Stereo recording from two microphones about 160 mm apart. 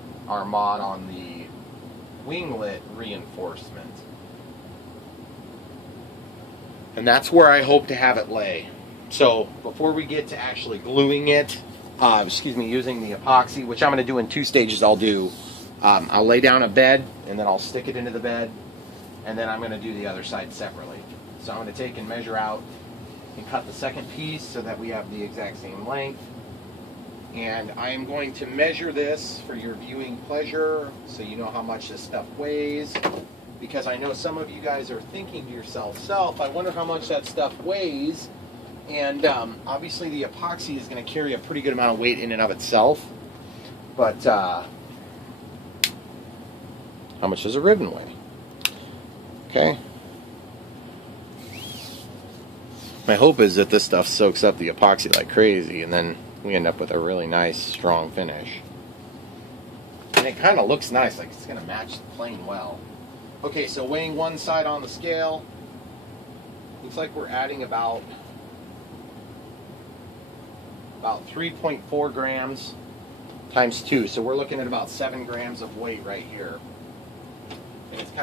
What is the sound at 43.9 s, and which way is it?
Speech, 25° left (ahead or behind).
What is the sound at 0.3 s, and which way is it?
Speech, 5° left (ahead or behind).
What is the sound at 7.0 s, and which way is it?
Speech, 65° left (ahead or behind).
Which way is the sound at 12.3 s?
30° left (ahead or behind).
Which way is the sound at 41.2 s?
50° right (ahead or behind).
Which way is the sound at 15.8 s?
65° right (ahead or behind).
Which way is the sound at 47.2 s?
35° right (ahead or behind).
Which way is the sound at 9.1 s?
50° left (ahead or behind).